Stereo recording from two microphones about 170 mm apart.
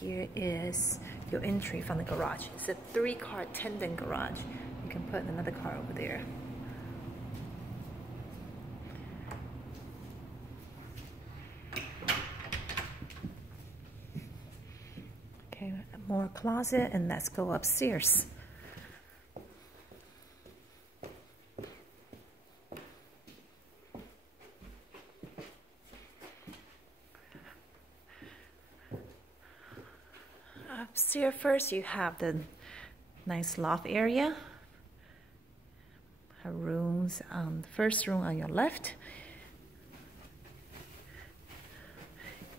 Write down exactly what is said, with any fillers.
Here is your entry from the garage. It's a three-car tandem garage. You can put another car over there. Okay, more closet, and let's go upstairs. Upstairs first, you have the nice loft area. Have rooms on the first room on your left.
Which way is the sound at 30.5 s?
10° left (ahead or behind).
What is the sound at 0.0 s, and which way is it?
A woman's voice, 20° left (ahead or behind).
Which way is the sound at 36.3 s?
Centre (ahead or behind).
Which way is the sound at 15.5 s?
15° left (ahead or behind).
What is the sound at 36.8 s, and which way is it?
Speech, 5° left (ahead or behind).